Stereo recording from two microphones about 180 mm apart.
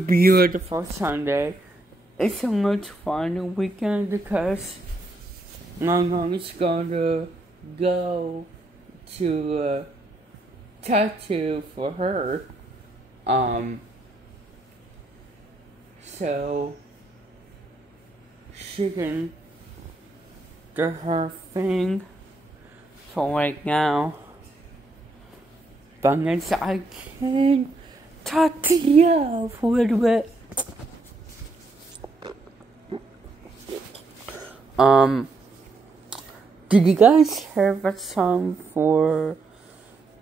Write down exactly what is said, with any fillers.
Beautiful Sunday. It's a much fun weekend because my mom is gonna go to a tattoo for her. Um, so she can do her thing for right now. But next I can talk to you for a little bit. Um, did you guys hear that song for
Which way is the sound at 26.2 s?
Centre (ahead or behind).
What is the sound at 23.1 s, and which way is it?
A woman's voice, 5° left (ahead or behind).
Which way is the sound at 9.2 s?
35° right (ahead or behind).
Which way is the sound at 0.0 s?
55° right (ahead or behind).